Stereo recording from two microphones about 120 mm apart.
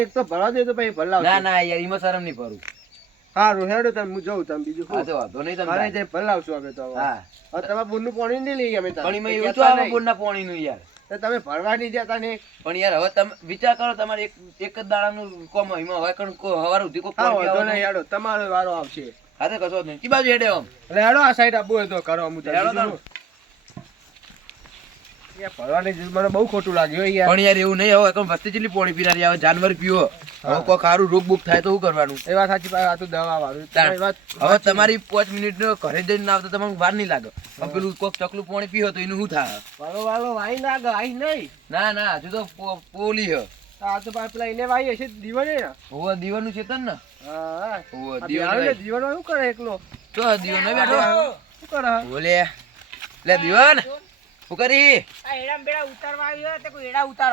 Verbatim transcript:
એક તો ભરવા દે તો પછી ભરલાવ. ના ના યાર ઈમાં શરમ નહીં ભરું. હારું હેડો તમે હું જઉં તમે બીજું હા તો વાંધો નહીં તમે અરે જે ભરલાવશું અમે તો. હા હવે તમે બોનનું પાણી નહીં લઈ અમે તો પાણીમાં એવું તો આવે બોનના પાણીનું યાર તો તમે ભરવા નહીં જતા ને. પણ યાર હવે તમે વિચાર કરો તમારે એક એક જ દાડાનું કોમ એમાં હવે કણ હવાર સુધી કોઈ પાણી આવે નહીં. હેડો તમારો વારો આવશે. હા તો કશો નહીં. કી બાજુ હેડે આમ એટલે હેડો આ સાઈડ આબુ તો કરો હું હેડો તો યાર ભરવાની મને બહુ ખોટું લાગ્યું યાર. પણ યાર એવું નહીં હવે વસ્તી જેટલી પાણી પીનારી આવે જાનવર પીવો હવે કોઈ ખારું રોગ બોગ થાય તો શું કરવાનું? એ વાત સાચી. આ તો દવા વાળું હવે તમારી પાંચ મિનિટ ઘરે જઈને ના આવતો તમને વાર નહીં લાગે. પેલું કોક ચકલું પાણી પીવો તો એનું શું થાય? વાલો વાલો વાઈ ના ગાઈ નહીં. ના ના હજુ તો પોલી હ. આ તો પેલા એને વાઈ હશે દીવાને ને. હોવા દીવાનું ચેતન ને. હા હોવા દીવાનો દીવાનો શું કરે એકલો? તો દીવાનો બેઠો શું કરે? બોલે લે દીવાન શું કરી? આ એડા બેડા ઉતારવા આવ્યો તે કોઈ એડા ઉતાર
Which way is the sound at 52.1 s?
30° right (ahead or behind).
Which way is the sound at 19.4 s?
15° right (ahead or behind).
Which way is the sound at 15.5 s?
50° right (ahead or behind).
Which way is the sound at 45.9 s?
40° right (ahead or behind).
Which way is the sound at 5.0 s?
50° right (ahead or behind).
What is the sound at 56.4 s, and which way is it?
Speech, 40° left (ahead or behind).